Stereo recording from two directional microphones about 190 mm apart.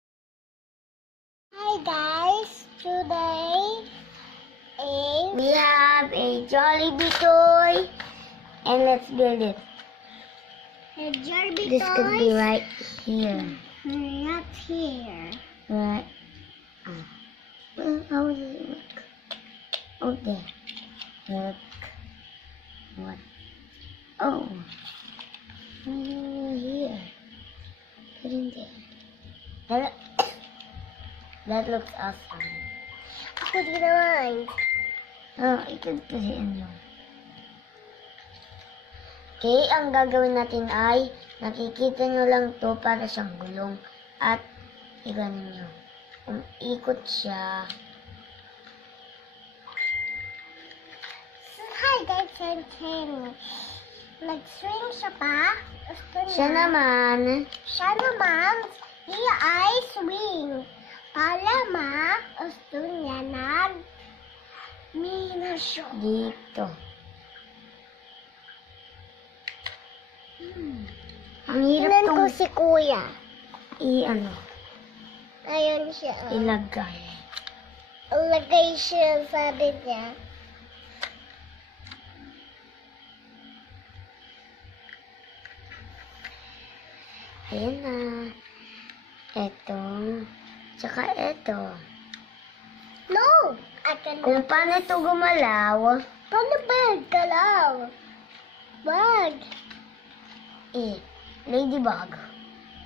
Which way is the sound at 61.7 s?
5° left (ahead or behind).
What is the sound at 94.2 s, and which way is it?
A child's voice, 5° right (ahead or behind).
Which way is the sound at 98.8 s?
35° right (ahead or behind).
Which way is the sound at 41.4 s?
20° right (ahead or behind).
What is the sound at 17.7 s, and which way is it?
Speech, 15° right (ahead or behind).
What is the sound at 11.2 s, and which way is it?
A child's voice, 20° left (ahead or behind).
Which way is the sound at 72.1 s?
20° left (ahead or behind).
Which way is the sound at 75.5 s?
20° right (ahead or behind).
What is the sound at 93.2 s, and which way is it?
Music, 50° right (ahead or behind).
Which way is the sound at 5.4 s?
40° right (ahead or behind).